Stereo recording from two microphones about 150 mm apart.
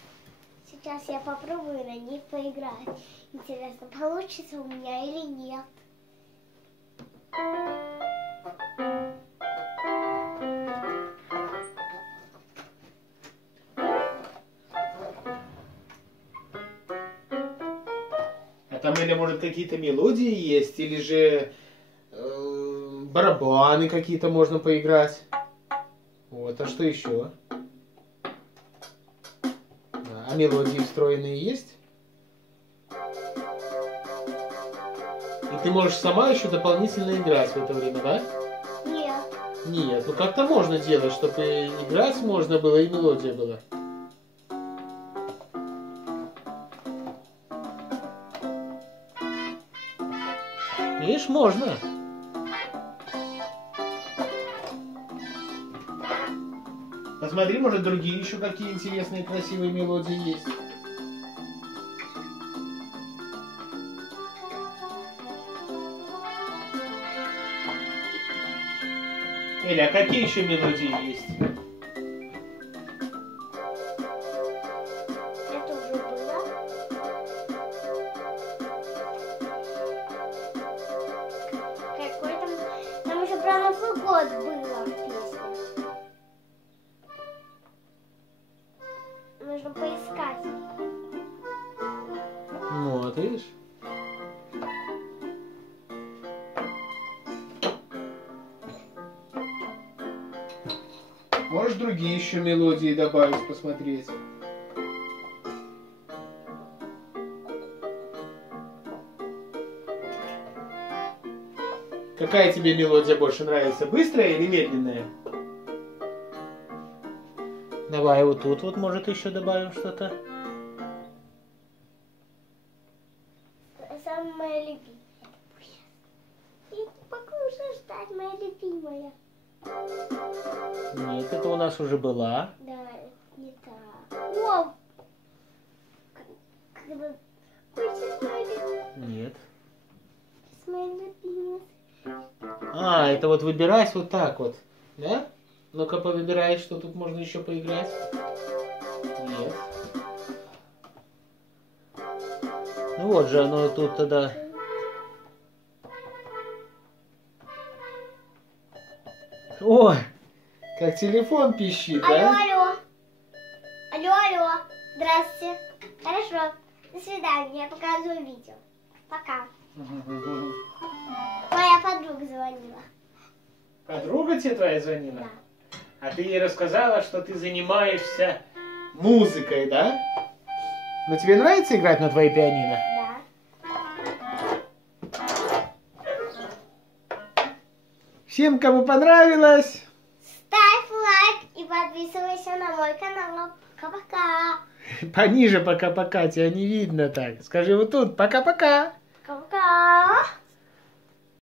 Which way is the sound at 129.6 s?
15° left (ahead or behind).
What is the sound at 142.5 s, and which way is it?
Speech, 5° left (ahead or behind).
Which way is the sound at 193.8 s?
Centre (ahead or behind).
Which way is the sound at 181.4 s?
Centre (ahead or behind).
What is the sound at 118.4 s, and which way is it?
Speech, 5° left (ahead or behind).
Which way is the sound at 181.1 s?
15° right (ahead or behind).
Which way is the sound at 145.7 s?
45° right (ahead or behind).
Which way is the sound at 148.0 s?
10° left (ahead or behind).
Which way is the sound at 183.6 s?
10° left (ahead or behind).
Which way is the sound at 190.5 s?
10° right (ahead or behind).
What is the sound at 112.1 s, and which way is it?
Speech, 35° right (ahead or behind).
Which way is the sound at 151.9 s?
15° left (ahead or behind).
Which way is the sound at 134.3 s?
15° left (ahead or behind).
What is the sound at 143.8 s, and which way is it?
Speech, 20° right (ahead or behind).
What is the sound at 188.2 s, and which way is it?
Speech, 10° left (ahead or behind).